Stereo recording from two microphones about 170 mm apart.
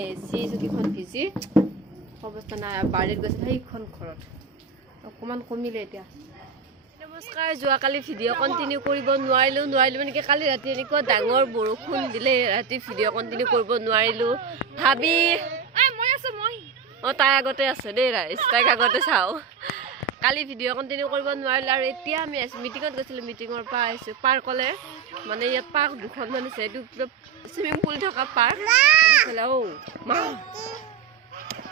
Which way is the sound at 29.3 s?
30° right (ahead or behind).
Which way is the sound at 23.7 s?
30° right (ahead or behind).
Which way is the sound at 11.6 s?
40° right (ahead or behind).